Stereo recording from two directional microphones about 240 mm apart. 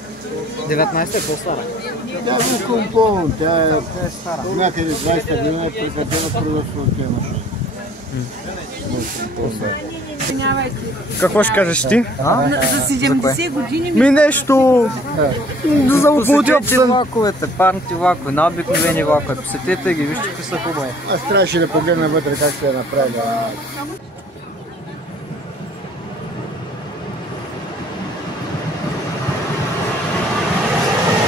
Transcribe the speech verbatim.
деветнаесет по-стара. Да, вукам по-он, тя е някъде двайсет година е прекратена производство от тия машини. Какво ще кажеш ти? За седемдесет години... Ми нещо... За около посетете влаковете, парните влакове, на обикновени влакове. Посетете ги, вижте какви са хубави. Аз трябваше да погледна вътре как ще я направя.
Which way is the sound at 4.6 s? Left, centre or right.
Right.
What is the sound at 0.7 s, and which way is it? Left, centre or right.
Speech, left.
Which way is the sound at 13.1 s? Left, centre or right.
Centre.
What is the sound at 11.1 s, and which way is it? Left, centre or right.
Speech, centre.